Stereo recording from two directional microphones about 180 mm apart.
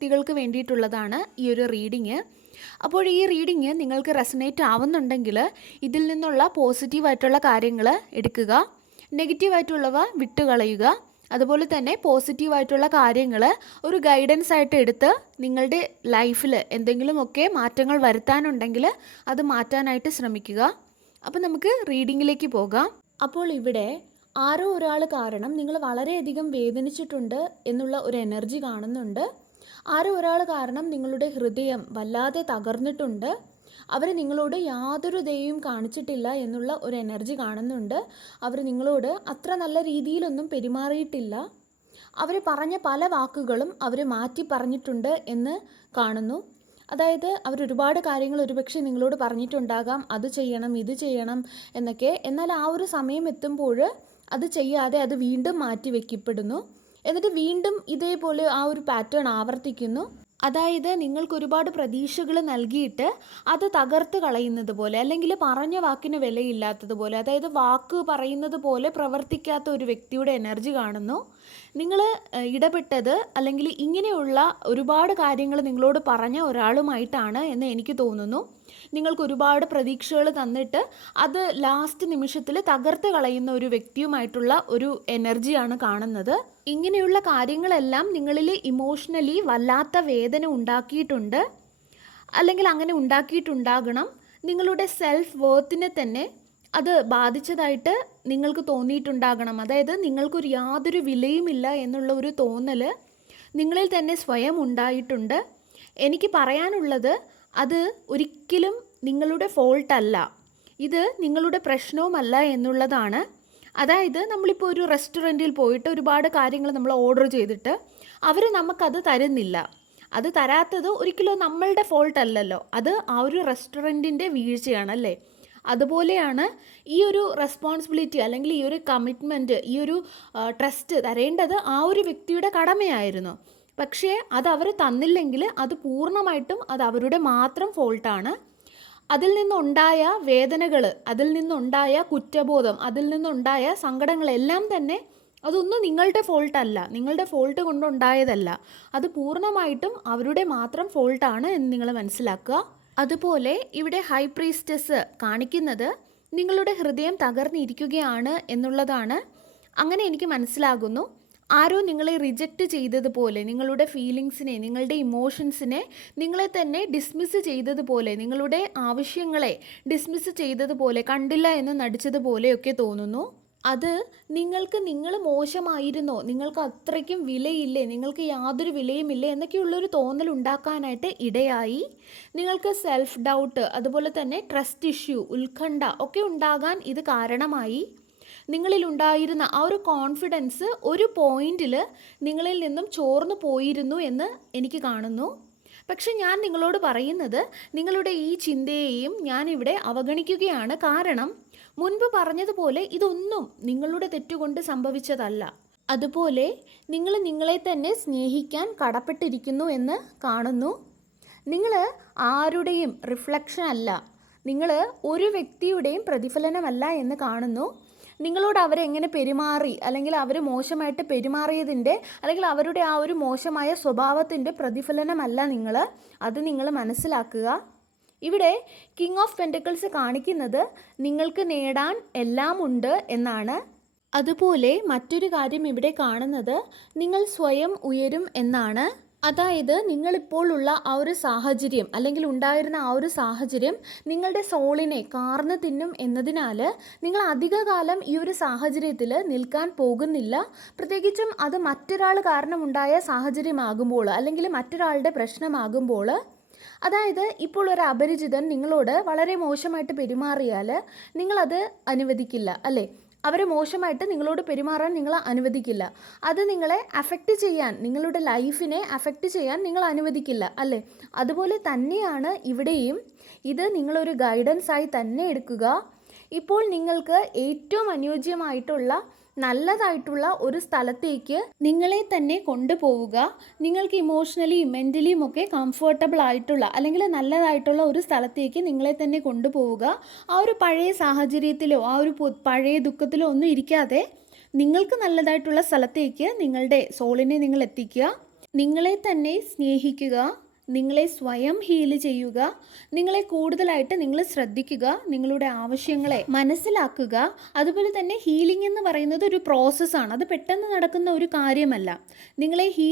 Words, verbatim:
കുട്ടികൾക്ക് വേണ്ടിയിട്ടുള്ളതാണ് ഈ ഒരു റീഡിങ്. അപ്പോൾ ഈ റീഡിങ് നിങ്ങൾക്ക് റെസനേറ്റ് ആവുന്നുണ്ടെങ്കിൽ ഇതിൽ നിന്നുള്ള പോസിറ്റീവായിട്ടുള്ള കാര്യങ്ങൾ എടുക്കുക, നെഗറ്റീവായിട്ടുള്ളവ വിട്ടുകളയുക. അതുപോലെ തന്നെ പോസിറ്റീവായിട്ടുള്ള കാര്യങ്ങൾ ഒരു ഗൈഡൻസ് ആയിട്ട് എടുത്ത് നിങ്ങളുടെ ലൈഫിൽ എന്തെങ്കിലുമൊക്കെ മാറ്റങ്ങൾ വരുത്താനുണ്ടെങ്കിൽ അത് മാറ്റാനായിട്ട് ശ്രമിക്കുക. അപ്പോൾ നമുക്ക് റീഡിങ്ങിലേക്ക് പോകാം. അപ്പോൾ ഇവിടെ ആരോ ഒരാൾ കാരണം നിങ്ങൾ വളരെയധികം വേദനിച്ചിട്ടുണ്ട് എന്നുള്ള ഒരു എനർജി കാണുന്നുണ്ട്. ആരോ ഒരാൾ കാരണം നിങ്ങളുടെ ഹൃദയം വല്ലാതെ തകർന്നിട്ടുണ്ട്. അവർ നിങ്ങളോട് യാതൊരു ദയയും കാണിച്ചിട്ടില്ല എന്നുള്ള ഒരു എനർജി കാണുന്നുണ്ട്. അവർ നിങ്ങളോട് അത്ര നല്ല രീതിയിലൊന്നും പെരുമാറിയിട്ടില്ല. അവർ പറഞ്ഞ പല വാക്കുകളും അവർ മാറ്റി പറഞ്ഞിട്ടുണ്ട് എന്ന് കാണുന്നു. അതായത് അവരൊരുപാട് കാര്യങ്ങൾ ഒരുപക്ഷെ നിങ്ങളോട് പറഞ്ഞിട്ടുണ്ടാകാം, അത് ചെയ്യണം ഇത് ചെയ്യണം എന്നൊക്കെ. എന്നാൽ ആ ഒരു സമയം എത്തുമ്പോൾ അത് ചെയ്യാതെ അത് വീണ്ടും മാറ്റി വയ്ക്കപ്പെടുന്നു. എന്നിട്ട് വീണ്ടും ഇതേപോലെ ആ ഒരു പാറ്റേൺ ആവർത്തിക്കുന്നു. അതായത് നിങ്ങൾക്ക് ഒരുപാട് പ്രതീക്ഷകൾ നൽകിയിട്ട് അത് തകർത്ത് കളയുന്നത് പോലെ, അല്ലെങ്കിൽ പറഞ്ഞ വാക്കിന് വിലയില്ലാത്തതുപോലെ, അതായത് വാക്ക് പറയുന്നത് പോലെ പ്രവർത്തിക്കാത്ത ഒരു വ്യക്തിയുടെ എനർജി കാണുന്നു. നിങ്ങൾ ഇടപെട്ടത് അല്ലെങ്കിൽ ഇങ്ങനെയുള്ള ഒരുപാട് കാര്യങ്ങൾ നിങ്ങളോട് പറഞ്ഞ ഒരാളുമായിട്ടാണ് എന്ന് എനിക്ക് തോന്നുന്നു. നിങ്ങൾക്ക് ഒരുപാട് പ്രതീക്ഷകൾ തന്നിട്ട് അത് ലാസ്റ്റ് നിമിഷത്തിൽ തകർത്ത് കളയുന്ന ഒരു വ്യക്തിയുമായിട്ടുള്ള ഒരു എനർജിയാണ് കാണുന്നത്. ഇങ്ങനെയുള്ള കാര്യങ്ങളെല്ലാം നിങ്ങളിൽ ഇമോഷണലി വല്ലാത്ത വേദന ഉണ്ടാക്കിയിട്ടുണ്ട്, അല്ലെങ്കിൽ അങ്ങനെ ഉണ്ടാക്കിയിട്ടുണ്ടാകണം. നിങ്ങളുടെ സെൽഫ് വർത്തിനെ തന്നെ അത് ബാധിച്ചതായിട്ട് നിങ്ങൾക്ക് തോന്നിയിട്ടുണ്ടാകണം. അതായത് നിങ്ങൾക്കൊരു യാതൊരു വിലയുമില്ല എന്നുള്ള ഒരു തോന്നൽ നിങ്ങളിൽ തന്നെ സ്വയം ഉണ്ടായിട്ടുണ്ട്. എനിക്ക് പറയാനുള്ളത്, അത് ഒരിക്കലും നിങ്ങളുടെ ഫോൾട്ടല്ല, ഇത് നിങ്ങളുടെ പ്രശ്നവുമല്ല എന്നുള്ളതാണ്. അതായത് നമ്മളിപ്പോൾ ഒരു റെസ്റ്റോറൻറ്റിൽ പോയിട്ട് ഒരുപാട് കാര്യങ്ങൾ നമ്മൾ ഓർഡർ ചെയ്തിട്ട് അവർ നമുക്കത് തരുന്നില്ല. അത് തരാത്തത് ഒരിക്കലും നമ്മളുടെ ഫോൾട്ടല്ലല്ലോ, അത് ആ ഒരു റെസ്റ്റോറൻറ്റിൻ്റെ വീഴ്ചയാണല്ലേ. അതുപോലെയാണ് ഈ ഒരു റെസ്പോൺസിബിലിറ്റി അല്ലെങ്കിൽ ഈ ഒരു കമ്മിറ്റ്മെൻറ്റ്, ഈ ഒരു ട്രസ്റ്റ് തരേണ്ടത് ആ ഒരു വ്യക്തിയുടെ കടമയായിരുന്നു. പക്ഷേ അത് അവർ തന്നില്ലെങ്കിൽ അത് പൂർണ്ണമായിട്ടും അത് അവരുടെ മാത്രം ഫോൾട്ടാണ്. അതിൽ നിന്നുണ്ടായ വേദനകൾ, അതിൽ നിന്നുണ്ടായ കുറ്റബോധം, അതിൽ നിന്നുണ്ടായ സങ്കടങ്ങളെല്ലാം തന്നെ അതൊന്നും നിങ്ങളുടെ ഫോൾട്ടല്ല, നിങ്ങളുടെ ഫോൾട്ട് കൊണ്ടുണ്ടായതല്ല. അത് പൂർണ്ണമായിട്ടും അവരുടെ മാത്രം ഫോൾട്ടാണ് എന്ന് നിങ്ങൾ മനസ്സിലാക്കുക. അതുപോലെ ഇവിടെ ഹൈ പ്രീസ്റ്റസ് കാണിക്കുന്നത് നിങ്ങളുടെ ഹൃദയം തകർന്നിരിക്കുകയാണ് എന്നുള്ളതാണ്. അങ്ങനെ എനിക്ക് മനസ്സിലാകുന്നു. ആരോ നിങ്ങളെ റിജക്റ്റ് ചെയ്തതുപോലെ, നിങ്ങളുടെ ഫീലിങ്സിനെ, നിങ്ങളുടെ ഇമോഷൻസിനെ നിങ്ങളെ തന്നെ ഡിസ്മിസ് ചെയ്തതുപോലെ, നിങ്ങളുടെ ആവശ്യങ്ങളെ ഡിസ്മിസ് ചെയ്തതുപോലെ, കണ്ടില്ല എന്ന് നടിച്ചതുപോലെയൊക്കെ തോന്നുന്നു. അത് നിങ്ങൾക്ക് നിങ്ങൾ മോശമായിരുന്നോ, നിങ്ങൾക്ക് അത്രയ്ക്കും വിലയില്ലേ, നിങ്ങൾക്ക് യാതൊരു വിലയുമില്ലേ എന്നൊക്കെയുള്ളൊരു തോന്നൽ ഉണ്ടാക്കാനായിട്ട് ഇടയായി. നിങ്ങൾക്ക് സെൽഫ് ഡൗട്ട്, അതുപോലെ തന്നെ ട്രസ്റ്റ് ഇഷ്യൂ, ഉത്കണ്ഠ ഒക്കെ ഉണ്ടാകാൻ ഇത് കാരണമായി. നിങ്ങളിലുണ്ടായിരുന്ന ആ ഒരു കോൺഫിഡൻസ് ഒരു പോയിന്റിൽ നിങ്ങളിൽ നിന്നും ചോർന്നു പോയിരുന്നു എന്ന് എനിക്ക് കാണുന്നു. പക്ഷെ ഞാൻ നിങ്ങളോട് പറയുന്നത്, നിങ്ങളുടെ ഈ ചിന്തയെയും ഞാനിവിടെ അവഗണിക്കുകയാണ്. കാരണം മുൻപ് പറഞ്ഞതുപോലെ ഇതൊന്നും നിങ്ങളുടെ തെറ്റുകൊണ്ട് സംഭവിച്ചതല്ല. അതുപോലെ നിങ്ങൾ നിങ്ങളെ തന്നെ സ്നേഹിക്കാൻ കടപ്പെട്ടിരിക്കുന്നു എന്ന് കാണുന്നു. നിങ്ങൾ ആരുടെയും റിഫ്ലക്ഷൻ അല്ല, നിങ്ങൾ ഒരു വ്യക്തിയുടെയും പ്രതിഫലനമല്ല എന്ന് കാണുന്നു. നിങ്ങളോട് അവരെങ്ങനെ പെരുമാറി, അല്ലെങ്കിൽ അവർ മോശമായിട്ട് പെരുമാറിയതിൻ്റെ, അല്ലെങ്കിൽ അവരുടെ ആ ഒരു മോശമായ സ്വഭാവത്തിൻ്റെ പ്രതിഫലനമല്ല നിങ്ങൾ. അത് നിങ്ങൾ മനസ്സിലാക്കുക. ഇവിടെ കിങ് ഓഫ് പെൻറ്റക്കിൾസ് കാണിക്കുന്നത് നിങ്ങൾക്ക് നേടാൻ എല്ലാം ഉണ്ട് എന്നാണ്. അതുപോലെ മറ്റൊരു കാര്യം ഇവിടെ കാണുന്നത് നിങ്ങൾ സ്വയം ഉയരും എന്നാണ്. അതായത് നിങ്ങളിപ്പോൾ ഉള്ള ആ ഒരു സാഹചര്യം, അല്ലെങ്കിൽ ഉണ്ടായിരുന്ന ആ ഒരു സാഹചര്യം നിങ്ങളുടെ സോളിനെ കാർന്ന് തിന്നും എന്നതിനാൽ നിങ്ങൾ അധികകാലം ഈ ഒരു സാഹചര്യത്തിൽ നിൽക്കാൻ പോകുന്നില്ല. പ്രത്യേകിച്ചും അത് മറ്റൊരാൾ കാരണമുണ്ടായ സാഹചര്യമാകുമ്പോൾ, അല്ലെങ്കിൽ മറ്റൊരാളുടെ പ്രശ്നമാകുമ്പോൾ. അതായത് ഇപ്പോൾ ഒരു അപരിചിതൻ നിങ്ങളോട് വളരെ മോശമായിട്ട് പെരുമാറിയാൽ നിങ്ങളത് അനുവദിക്കില്ല, അല്ലേ? അവരെ മോശമായിട്ട് നിങ്ങളോട് പെരുമാറാൻ നിങ്ങൾ അനുവദിക്കില്ല. അത് നിങ്ങളെ അഫക്റ്റ് ചെയ്യാൻ, നിങ്ങളുടെ ലൈഫിനെ അഫക്റ്റ് ചെയ്യാൻ നിങ്ങൾ അനുവദിക്കില്ല, അല്ലേ? അതുപോലെ തന്നെയാണ് ഇവിടെയും. ഇത് നിങ്ങളൊരു ഗൈഡൻസായി തന്നെ എടുക്കുക. ഇപ്പോൾ നിങ്ങൾക്ക് ഏറ്റവും അനുയോജ്യമായിട്ടുള്ള നല്ലതായിട്ടുള്ള ഒരു സ്ഥലത്തേക്ക് നിങ്ങളെ തന്നെ കൊണ്ടുപോവുക. നിങ്ങൾക്ക് ഇമോഷണലിയും മെൻ്റലിയും ഒക്കെ കംഫർട്ടബിൾ ആയിട്ടുള്ള, അല്ലെങ്കിൽ നല്ലതായിട്ടുള്ള ഒരു സ്ഥലത്തേക്ക് നിങ്ങളെ തന്നെ കൊണ്ടുപോവുക. ആ ഒരു പഴയ സാഹചര്യത്തിലോ ആ ഒരു പഴയ ദുഃഖത്തിലോ ഒന്നും ഇരിക്കാതെ നിങ്ങൾക്ക് നല്ലതായിട്ടുള്ള സ്ഥലത്തേക്ക് നിങ്ങളുടെ സോളിനെ നിങ്ങൾ എത്തിക്കുക. നിങ്ങളെ തന്നെ സ്നേഹിക്കുക, നിങ്ങളെ സ്വയം ഹീൽ ചെയ്യുക, നിങ്ങളെ കൂടുതലായിട്ട് നിങ്ങൾ ശ്രദ്ധിക്കുക, നിങ്ങളുടെ ആവശ്യങ്ങളെ മനസ്സിലാക്കുക. അതുപോലെ തന്നെ ഹീലിംഗ് എന്ന് പറയുന്നത് ഒരു പ്രോസസ്സാണ്, അത് പെട്ടെന്ന് നടക്കുന്ന ഒരു കാര്യമല്ല. നിങ്ങളെ ഹീ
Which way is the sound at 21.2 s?
45° right (ahead or behind).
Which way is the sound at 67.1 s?
35° right (ahead or behind).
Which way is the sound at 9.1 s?
45° right (ahead or behind).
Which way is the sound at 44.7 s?
25° right (ahead or behind).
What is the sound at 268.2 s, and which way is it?
A woman's voice, 25° right (ahead or behind).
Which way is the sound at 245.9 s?
25° right (ahead or behind).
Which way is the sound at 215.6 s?
15° right (ahead or behind).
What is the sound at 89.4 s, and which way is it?
A woman's voice, 45° right (ahead or behind).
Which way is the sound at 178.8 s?
35° right (ahead or behind).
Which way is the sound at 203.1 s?
25° right (ahead or behind).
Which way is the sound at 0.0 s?
50° right (ahead or behind).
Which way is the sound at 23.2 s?
30° right (ahead or behind).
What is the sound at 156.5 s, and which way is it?
A woman's voice, 40° right (ahead or behind).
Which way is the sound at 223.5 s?
10° right (ahead or behind).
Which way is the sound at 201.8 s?
45° right (ahead or behind).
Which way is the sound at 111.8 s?
45° right (ahead or behind).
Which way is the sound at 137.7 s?
25° right (ahead or behind).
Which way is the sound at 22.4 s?
55° right (ahead or behind).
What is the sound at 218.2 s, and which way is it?
A woman's voice, 5° right (ahead or behind).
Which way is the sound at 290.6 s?
40° right (ahead or behind).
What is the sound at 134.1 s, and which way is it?
A woman's voice, 40° right (ahead or behind).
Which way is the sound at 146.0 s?
50° right (ahead or behind).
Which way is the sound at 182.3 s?
30° right (ahead or behind).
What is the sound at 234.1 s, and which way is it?
A woman's voice, 40° right (ahead or behind).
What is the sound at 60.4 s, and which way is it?
A woman's voice, 35° right (ahead or behind).